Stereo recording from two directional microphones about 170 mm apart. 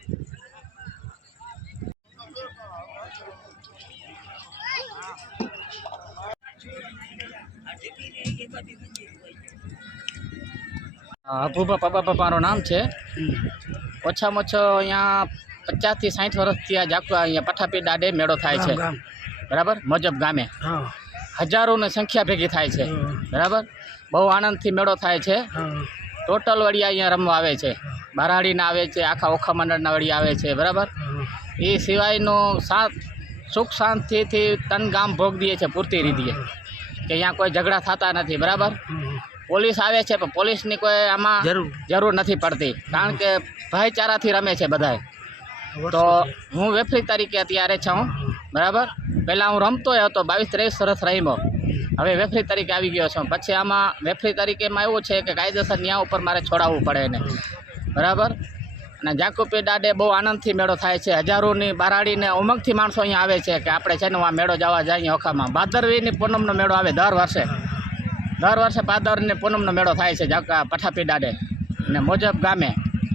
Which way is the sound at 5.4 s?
35° left (ahead or behind).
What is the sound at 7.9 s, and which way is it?
Music, 35° right (ahead or behind).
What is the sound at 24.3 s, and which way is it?
A man's voice, 5° right (ahead or behind).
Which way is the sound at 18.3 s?
Centre (ahead or behind).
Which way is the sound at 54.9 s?
Centre (ahead or behind).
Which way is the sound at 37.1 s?
5° left (ahead or behind).